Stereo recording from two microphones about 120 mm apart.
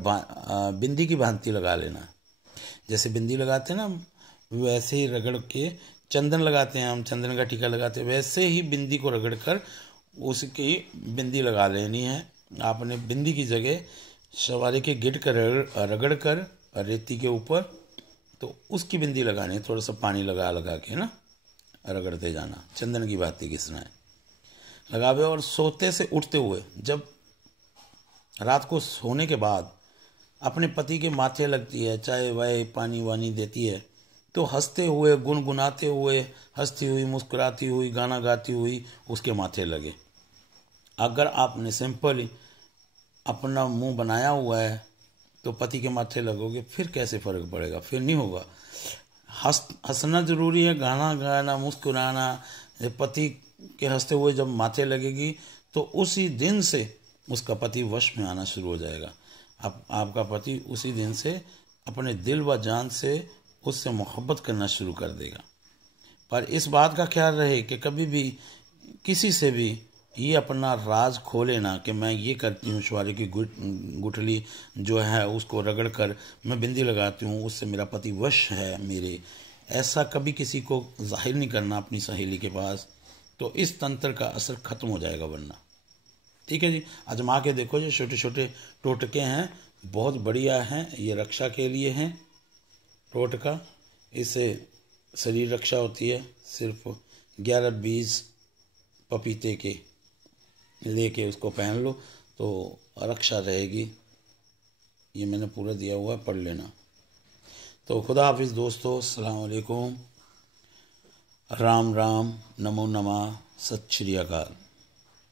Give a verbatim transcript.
बिंदी की भांति लगा लेना। जैसे बिंदी लगाते हैं ना वैसे ही रगड़ के, चंदन लगाते हैं हम, चंदन का टीका लगाते हैं, वैसे ही बिंदी को रगड़ कर उसकी बिंदी लगा लेनी है। आपने बिंदी की जगह सवारी के गिट कर रगड़ कर रेती के ऊपर तो उसकी बिंदी लगानी है, थोड़ा सा पानी लगा लगा के ना रगड़ते जाना, चंदन की भांति घिसना है, लगावे। और सोते से उठते हुए, जब रात को सोने के बाद अपने पति के माथे लगती है, चाहे वह पानी वानी देती है, तो हंसते हुए, गुनगुनाते हुए, हंसती हुई, मुस्कुराती हुई, गाना गाती हुई उसके माथे लगे। अगर आपने सिंपल अपना मुंह बनाया हुआ है तो पति के माथे लगोगे, फिर कैसे फर्क पड़ेगा? फिर नहीं होगा। हंस हंसना जरूरी है, गाना गाना, मुस्कुराना। पति के हंसते हुए जब माथे लगेगी तो उसी दिन से उसका पति वश में आना शुरू हो जाएगा। आप आपका पति उसी दिन से अपने दिल व जान से उससे मोहब्बत करना शुरू कर देगा। पर इस बात का ख्याल रहे कि कभी भी किसी से भी ये अपना राज खोले ना कि मैं ये करती हूँ, सवारी की गुठली जो है उसको रगड़ कर मैं बिंदी लगाती हूँ, उससे मेरा पति वश है मेरे। ऐसा कभी किसी को जाहिर नहीं करना अपनी सहेली के पास, तो इस तंत्र का असर खत्म हो जाएगा वरना। ठीक है जी, आजमा के देखो। जो छोटे छोटे टोटके हैं बहुत बढ़िया हैं, ये रक्षा के लिए हैं। टोटका, इससे शरीर रक्षा होती है। सिर्फ ग्यारह बीज पपीते के लेके उसको पहन लो तो रक्षा रहेगी। ये मैंने पूरा दिया हुआ है, पढ़ लेना। तो खुदा हाफिज़ दोस्तों, अस्सलाम वालेकुम, राम राम, नमो नमः, सत श्री अकाल।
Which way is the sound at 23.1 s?
35° right (ahead or behind).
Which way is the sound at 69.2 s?
35° right (ahead or behind).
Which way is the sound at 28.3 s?
35° right (ahead or behind).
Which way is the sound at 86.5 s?
40° right (ahead or behind).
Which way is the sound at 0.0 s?
30° right (ahead or behind).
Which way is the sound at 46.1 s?
35° right (ahead or behind).